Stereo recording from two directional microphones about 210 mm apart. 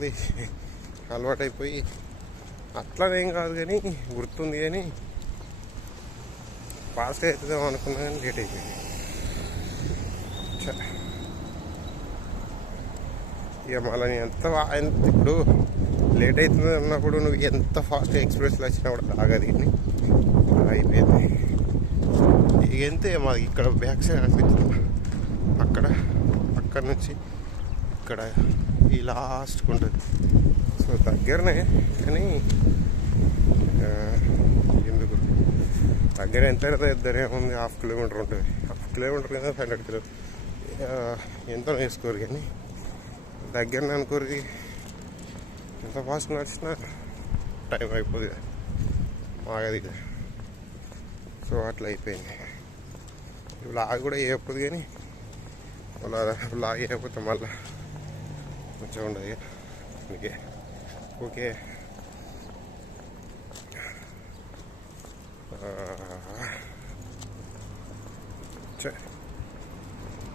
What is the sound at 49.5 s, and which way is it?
Speech, 15° left (ahead or behind).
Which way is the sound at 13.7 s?
10° left (ahead or behind).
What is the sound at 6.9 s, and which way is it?
Speech, 10° left (ahead or behind).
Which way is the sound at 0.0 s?
15° left (ahead or behind).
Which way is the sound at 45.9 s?
15° left (ahead or behind).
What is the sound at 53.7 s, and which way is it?
Speech, 15° left (ahead or behind).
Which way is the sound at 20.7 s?
15° left (ahead or behind).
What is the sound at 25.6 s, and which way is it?
Speech, 5° left (ahead or behind).